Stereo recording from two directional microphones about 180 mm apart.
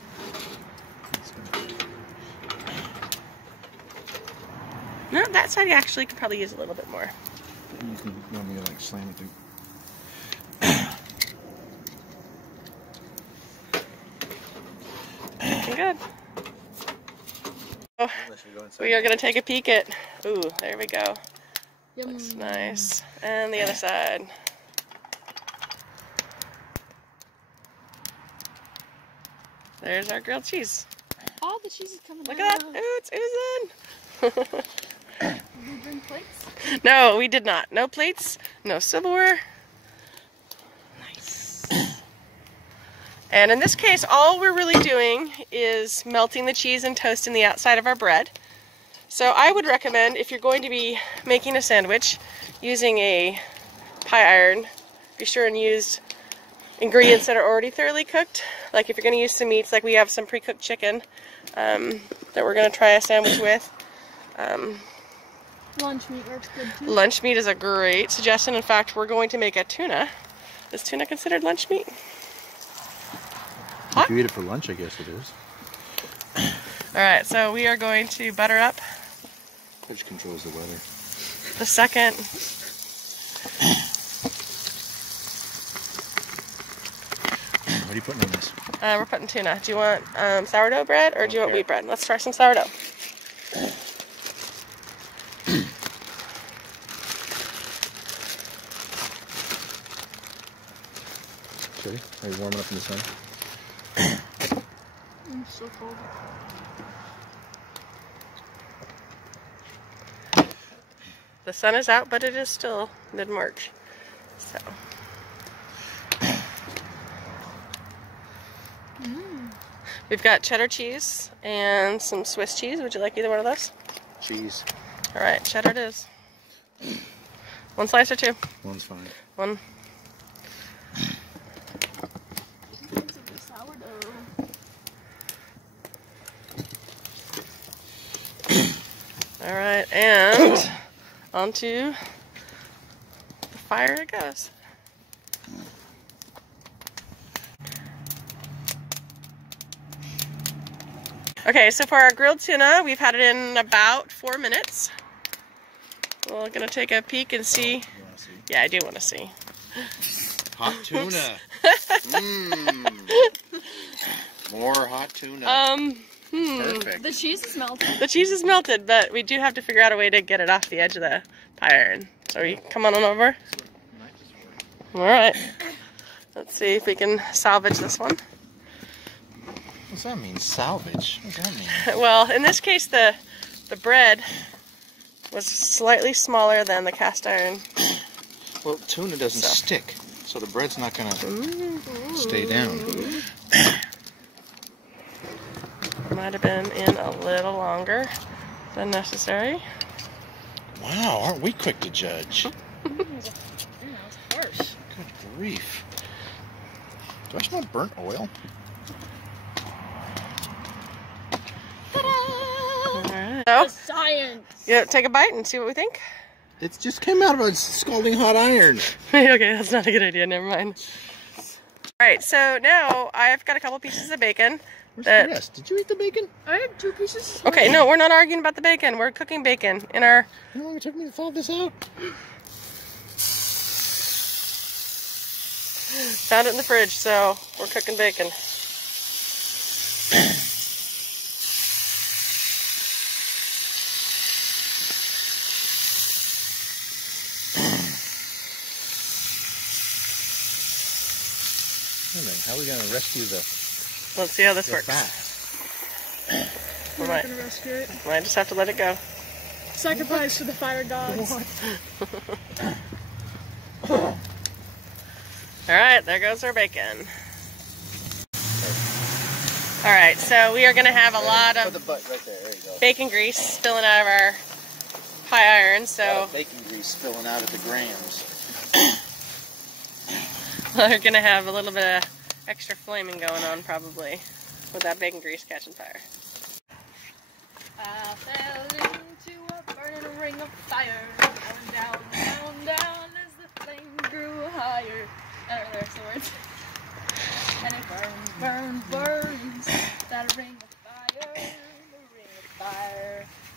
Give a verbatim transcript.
No, that side actually could probably use a little bit more. You can want me to like slam it through. Looking good. Oh, we are going to take a peek at. Ooh, there we go. Yum. Looks nice. And the other side. There's our grilled cheese. All the cheese is coming Look out. Look at that. Ooh, it's oozing. Did we bring plates? No, we did not. No plates, no silverware. Nice. And in this case, all we're really doing is melting the cheese and toasting the outside of our bread. So I would recommend, if you're going to be making a sandwich using a pie iron, be sure and use ingredients that are already thoroughly cooked. Like if you're going to use some meats, like we have some pre-cooked chicken um, that we're going to try a sandwich with. Um, lunch meat works good too. Lunch meat is a great suggestion. In fact, we're going to make a tuna. Is tuna considered lunch meat? If you eat it for lunch, I guess it is. Alright, so we are going to butter up. Which controls the weather. The second. What are you putting on this? Uh, we're putting tuna. Do you want um, sourdough bread or do you want wheat bread? Let's try some sourdough. Ready? Are you warming up in the sun? I'm so cold. The sun is out, but it is still mid-March. So. Mm. We've got cheddar cheese and some Swiss cheese. Would you like either one of those? Cheese. All right, cheddar it is. One slice or two? One's fine. One. All right, and onto the fire it goes. Okay, so for our grilled tuna, we've had it in about four minutes. We're gonna take a peek and see. Oh, you wanna see? Yeah, I do want to see. Hot tuna. mm. More hot tuna. Um. Hmm. Perfect. The cheese is melted. The cheese is melted, but we do have to figure out a way to get it off the edge of the pie iron. So we come on, on over. All right. Let's see if we can salvage this one. What does that mean, salvage? What does that mean? Well, in this case, the the bread was slightly smaller than the cast iron. Well, tuna doesn't so. stick, so the bread's not going to mm-hmm. stay down. Might have been in a little longer than necessary. Wow, aren't we quick to judge? That was harsh. Good grief. Do I smell burnt oil? Alright. So, science! Yeah, take a bite and see what we think. It just came out of a scalding hot iron. Okay, that's not a good idea, never mind. Alright, so now I've got a couple pieces of bacon. Where's that... the rest? Did you eat the bacon? I had two pieces. Okay, no, we're not arguing about the bacon. We're cooking bacon in our... How long it took me to thaw this out? Found it in the fridge, so we're cooking bacon. How are we going to rescue the... Let's see how this works. We're not going to rescue it. Might just have to let it go. Sacrifice to the fire gods. Alright, there goes our bacon. Alright, so we are going to have a lot of right there. There you go. Bacon grease spilling out of our pie iron. So bacon grease spilling out of the grams. We're going to have a little bit of extra flaming going on probably with that bacon grease catching fire. I fell into a burning ring of fire, going down, down, down as the flame grew higher. I don't know the rest of the words. And it burns, burns, burns, that ring of fire, the ring of fire.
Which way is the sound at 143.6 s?
Centre (ahead or behind).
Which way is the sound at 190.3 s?
15° left (ahead or behind).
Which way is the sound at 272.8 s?
Centre (ahead or behind).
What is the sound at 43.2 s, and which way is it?
Speech, 5° left (ahead or behind).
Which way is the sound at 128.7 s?
15° right (ahead or behind).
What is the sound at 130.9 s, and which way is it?
Wild animals, 10° right (ahead or behind).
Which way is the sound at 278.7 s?
30° left (ahead or behind).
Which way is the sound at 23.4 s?
5° right (ahead or behind).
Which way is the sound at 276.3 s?
25° left (ahead or behind).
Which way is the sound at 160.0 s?
50° left (ahead or behind).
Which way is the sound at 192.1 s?
35° left (ahead or behind).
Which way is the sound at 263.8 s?
10° left (ahead or behind).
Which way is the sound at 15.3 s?
Centre (ahead or behind).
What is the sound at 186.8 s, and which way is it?
Speech, 15° left (ahead or behind).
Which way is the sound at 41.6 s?
25° right (ahead or behind).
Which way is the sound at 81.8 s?
Centre (ahead or behind).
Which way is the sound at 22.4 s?
5° right (ahead or behind).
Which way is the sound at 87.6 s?
10° right (ahead or behind).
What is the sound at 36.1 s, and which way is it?
Speech, 5° left (ahead or behind).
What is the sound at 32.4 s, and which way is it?
Speech, centre (ahead or behind).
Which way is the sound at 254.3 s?
5° left (ahead or behind).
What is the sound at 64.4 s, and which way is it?
Speech, 5° right (ahead or behind).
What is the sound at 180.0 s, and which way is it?
Speech, 30° left (ahead or behind).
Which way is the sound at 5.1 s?
10° right (ahead or behind).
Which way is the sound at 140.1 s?
5° left (ahead or behind).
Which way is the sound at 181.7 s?
Centre (ahead or behind).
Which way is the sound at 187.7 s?
30° left (ahead or behind).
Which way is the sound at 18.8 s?
5° left (ahead or behind).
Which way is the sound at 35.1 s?
10° left (ahead or behind).